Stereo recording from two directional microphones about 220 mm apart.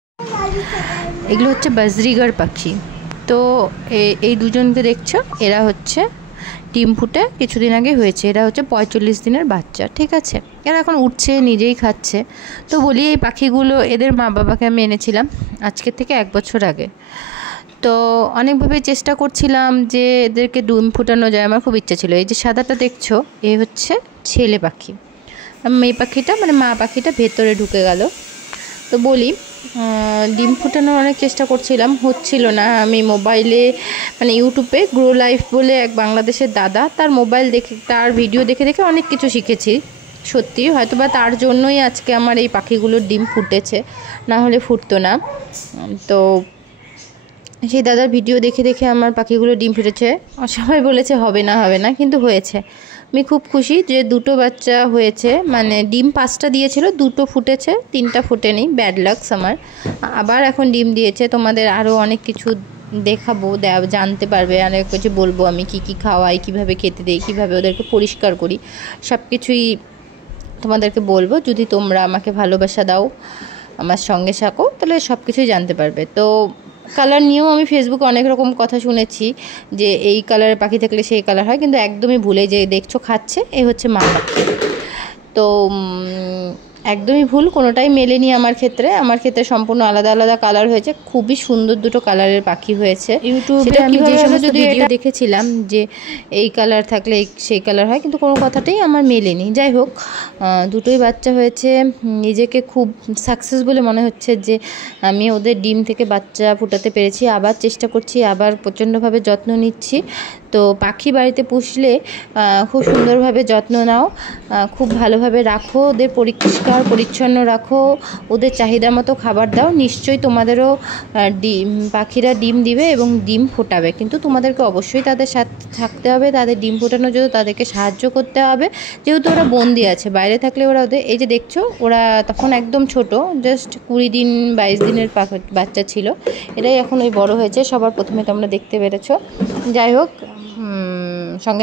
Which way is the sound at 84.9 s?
30° right (ahead or behind).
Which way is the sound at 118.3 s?
35° right (ahead or behind).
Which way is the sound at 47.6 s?
35° right (ahead or behind).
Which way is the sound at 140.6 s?
15° right (ahead or behind).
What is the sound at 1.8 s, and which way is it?
Speech, 45° right (ahead or behind).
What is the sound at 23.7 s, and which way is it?
A woman's voice, 40° right (ahead or behind).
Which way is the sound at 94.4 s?
30° right (ahead or behind).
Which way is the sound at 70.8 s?
30° right (ahead or behind).